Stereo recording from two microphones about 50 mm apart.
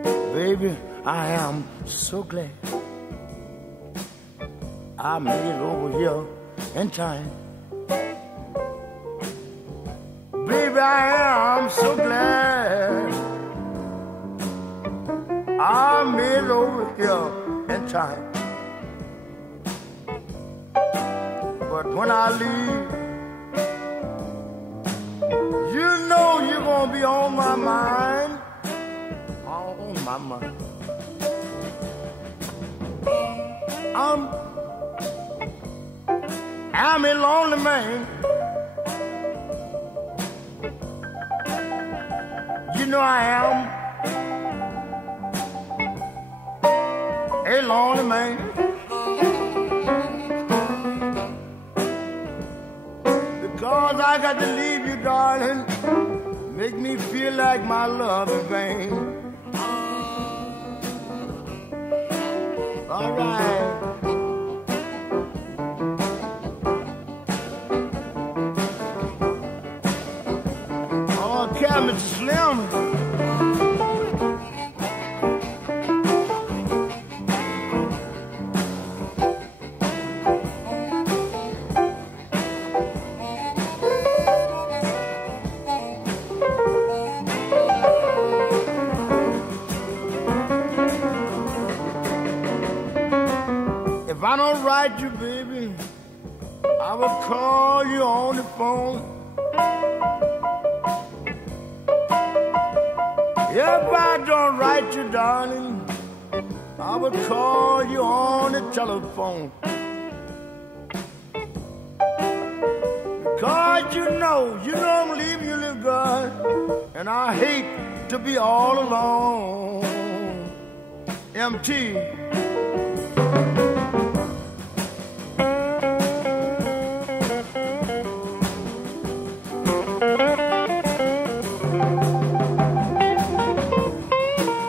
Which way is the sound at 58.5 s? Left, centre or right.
Left.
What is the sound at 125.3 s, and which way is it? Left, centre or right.
Music, left.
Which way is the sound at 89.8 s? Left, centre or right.
Left.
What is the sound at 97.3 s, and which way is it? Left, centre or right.
Music, left.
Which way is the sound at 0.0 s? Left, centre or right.
Left.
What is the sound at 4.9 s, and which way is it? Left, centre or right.
Speech, left.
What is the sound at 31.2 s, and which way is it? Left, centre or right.
Music, left.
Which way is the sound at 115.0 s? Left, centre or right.
Left.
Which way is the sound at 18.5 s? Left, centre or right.
Left.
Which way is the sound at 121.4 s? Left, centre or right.
Left.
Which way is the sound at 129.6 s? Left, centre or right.
Left.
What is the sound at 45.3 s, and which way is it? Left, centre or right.
Music, left.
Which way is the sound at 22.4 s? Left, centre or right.
Left.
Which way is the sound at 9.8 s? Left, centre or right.
Left.